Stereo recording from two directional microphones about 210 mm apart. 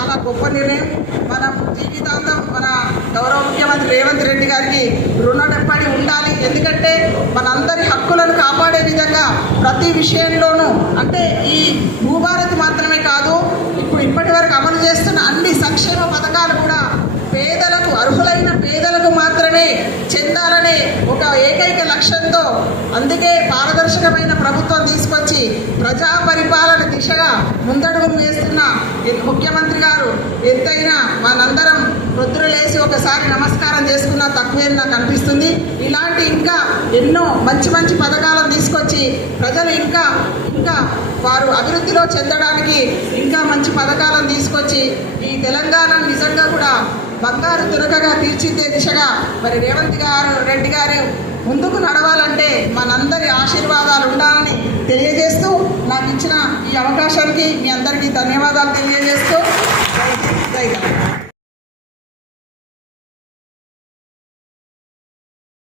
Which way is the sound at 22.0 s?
15° left (ahead or behind).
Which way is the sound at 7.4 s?
15° left (ahead or behind).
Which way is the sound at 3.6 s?
15° left (ahead or behind).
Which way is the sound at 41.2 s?
20° left (ahead or behind).